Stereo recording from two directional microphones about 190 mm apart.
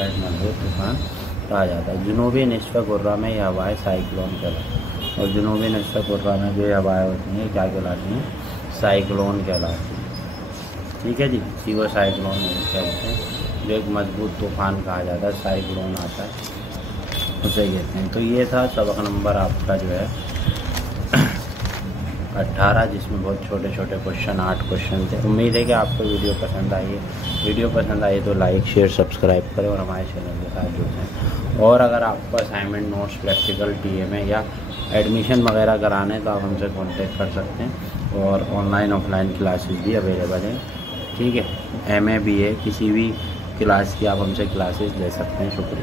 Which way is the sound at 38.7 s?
Centre (ahead or behind).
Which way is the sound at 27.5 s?
Centre (ahead or behind).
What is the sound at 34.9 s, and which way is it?
A man's voice, centre (ahead or behind).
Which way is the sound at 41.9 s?
5° left (ahead or behind).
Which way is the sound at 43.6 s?
Centre (ahead or behind).